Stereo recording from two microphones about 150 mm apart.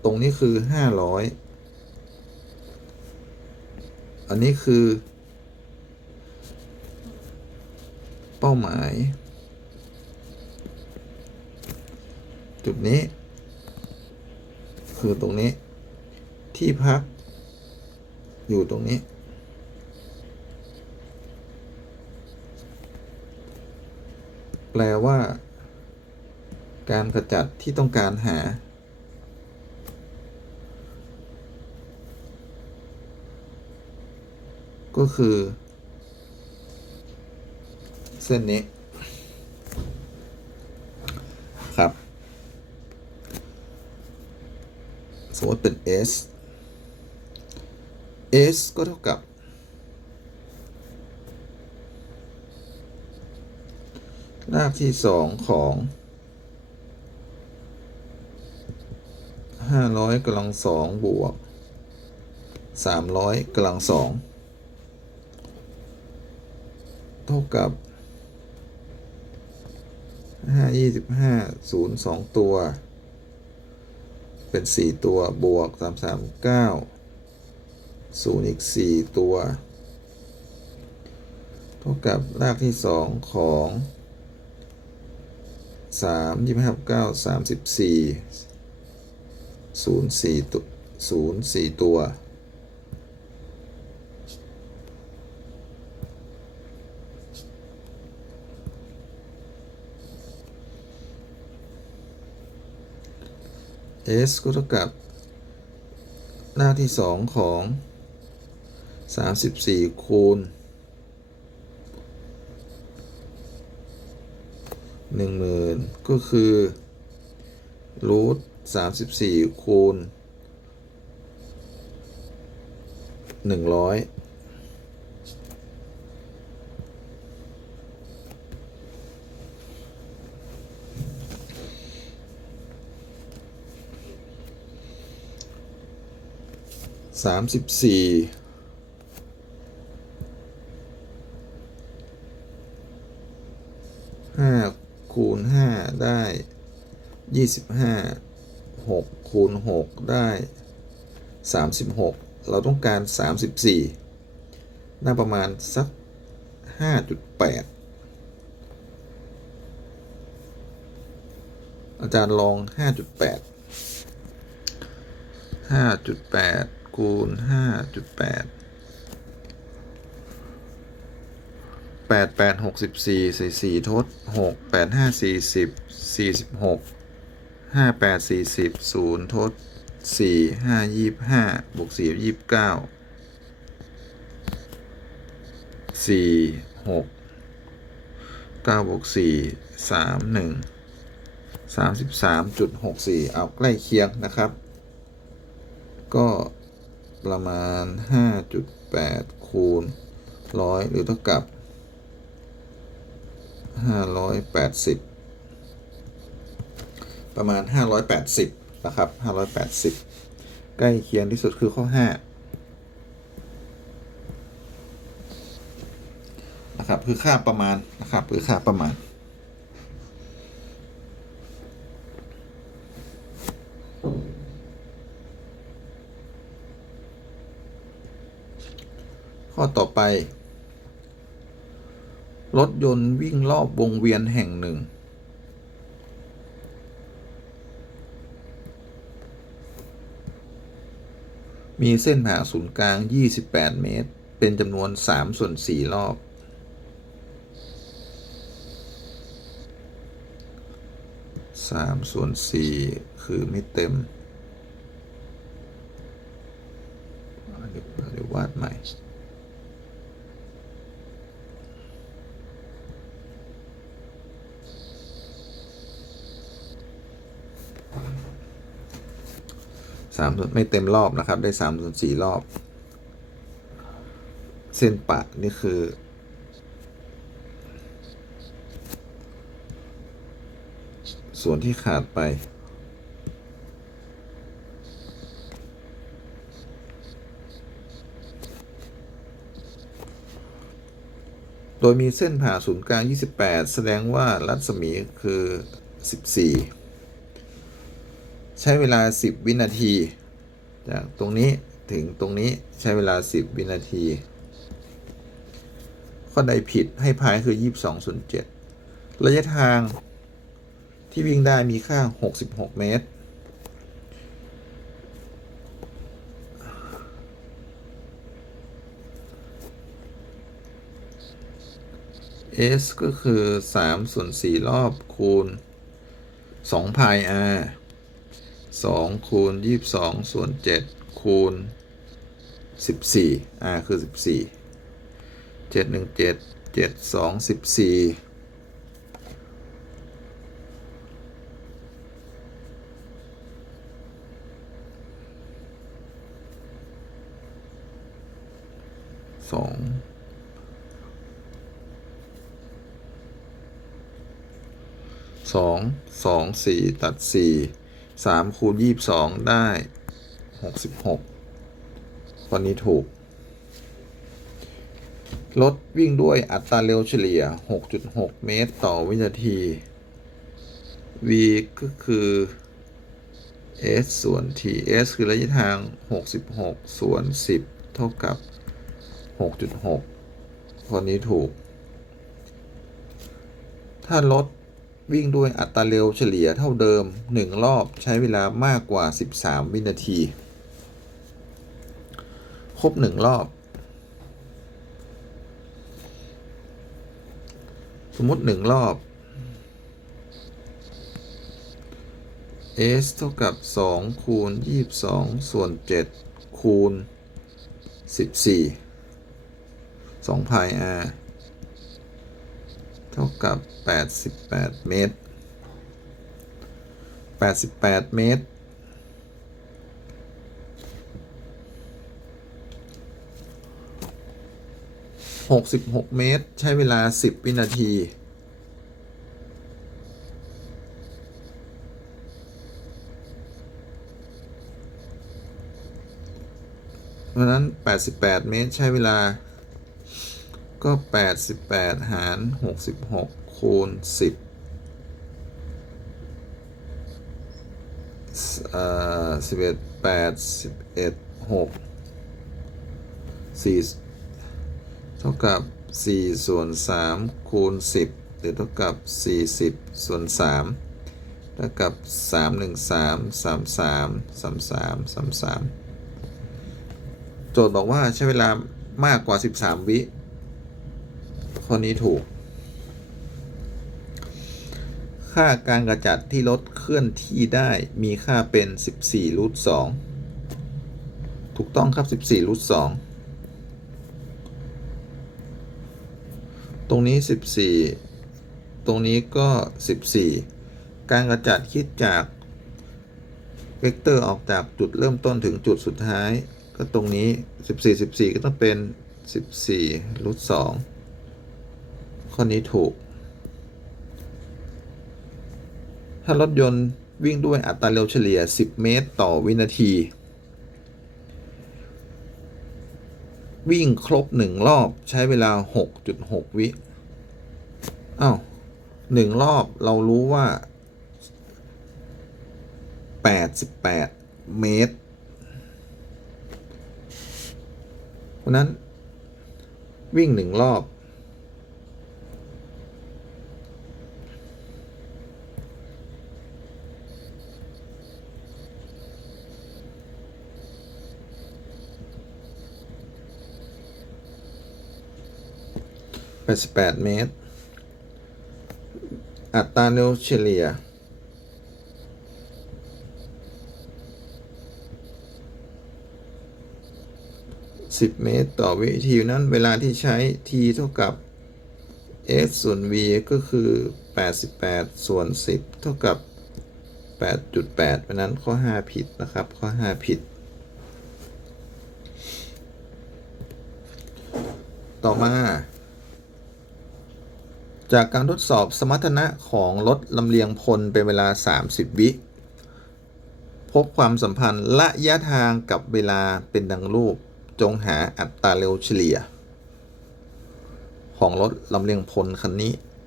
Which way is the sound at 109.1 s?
20° left (ahead or behind).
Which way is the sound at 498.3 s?
10° left (ahead or behind).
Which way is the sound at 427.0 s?
20° left (ahead or behind).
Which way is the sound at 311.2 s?
20° left (ahead or behind).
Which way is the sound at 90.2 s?
15° left (ahead or behind).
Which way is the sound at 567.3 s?
10° left (ahead or behind).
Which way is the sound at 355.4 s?
5° left (ahead or behind).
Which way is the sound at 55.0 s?
15° left (ahead or behind).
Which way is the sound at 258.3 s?
5° left (ahead or behind).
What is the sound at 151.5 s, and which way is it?
Speech, 25° left (ahead or behind).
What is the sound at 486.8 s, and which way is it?
Speech, 5° left (ahead or behind).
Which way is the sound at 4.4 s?
20° left (ahead or behind).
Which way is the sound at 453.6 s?
20° left (ahead or behind).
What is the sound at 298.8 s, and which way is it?
Speech, 20° left (ahead or behind).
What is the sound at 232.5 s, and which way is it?
A man's voice, 10° left (ahead or behind).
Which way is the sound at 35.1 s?
20° left (ahead or behind).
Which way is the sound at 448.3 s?
20° left (ahead or behind).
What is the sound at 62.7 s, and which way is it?
Speech, 15° left (ahead or behind).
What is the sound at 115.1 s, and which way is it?
Speech, 20° left (ahead or behind).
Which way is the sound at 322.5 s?
10° left (ahead or behind).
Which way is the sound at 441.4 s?
20° left (ahead or behind).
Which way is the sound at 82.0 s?
15° left (ahead or behind).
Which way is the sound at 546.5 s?
15° left (ahead or behind).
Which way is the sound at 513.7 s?
10° left (ahead or behind).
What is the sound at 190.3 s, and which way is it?
Speech, 10° left (ahead or behind).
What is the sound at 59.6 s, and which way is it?
Speech, 15° left (ahead or behind).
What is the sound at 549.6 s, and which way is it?
Speech, 10° left (ahead or behind).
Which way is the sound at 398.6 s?
15° left (ahead or behind).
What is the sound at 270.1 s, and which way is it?
Speech, 10° left (ahead or behind).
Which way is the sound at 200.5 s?
25° left (ahead or behind).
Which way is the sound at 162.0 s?
25° left (ahead or behind).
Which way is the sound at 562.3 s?
10° left (ahead or behind).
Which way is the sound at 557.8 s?
10° left (ahead or behind).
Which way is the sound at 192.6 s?
25° left (ahead or behind).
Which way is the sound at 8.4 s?
20° left (ahead or behind).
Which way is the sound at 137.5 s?
20° left (ahead or behind).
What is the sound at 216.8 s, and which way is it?
Speech, 50° left (ahead or behind).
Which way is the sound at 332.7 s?
15° left (ahead or behind).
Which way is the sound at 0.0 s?
20° left (ahead or behind).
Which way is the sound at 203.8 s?
25° left (ahead or behind).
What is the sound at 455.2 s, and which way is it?
Speech, 20° left (ahead or behind).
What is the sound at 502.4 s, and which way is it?
Speech, 5° left (ahead or behind).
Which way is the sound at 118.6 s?
20° left (ahead or behind).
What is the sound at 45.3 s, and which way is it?
Speech, 20° left (ahead or behind).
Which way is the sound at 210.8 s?
15° left (ahead or behind).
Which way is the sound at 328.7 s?
10° left (ahead or behind).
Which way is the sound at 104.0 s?
20° left (ahead or behind).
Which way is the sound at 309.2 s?
15° left (ahead or behind).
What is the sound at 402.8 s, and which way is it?
Speech, 10° left (ahead or behind).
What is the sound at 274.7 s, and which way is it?
Speech, 10° left (ahead or behind).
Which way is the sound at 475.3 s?
15° left (ahead or behind).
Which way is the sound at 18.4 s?
20° left (ahead or behind).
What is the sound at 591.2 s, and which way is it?
Speech, 10° left (ahead or behind).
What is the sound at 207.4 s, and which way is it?
Speech, 40° left (ahead or behind).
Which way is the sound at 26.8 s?
10° left (ahead or behind).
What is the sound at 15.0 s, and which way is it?
Speech, 20° left (ahead or behind).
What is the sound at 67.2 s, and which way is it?
Music, 15° left (ahead or behind).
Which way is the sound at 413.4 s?
15° left (ahead or behind).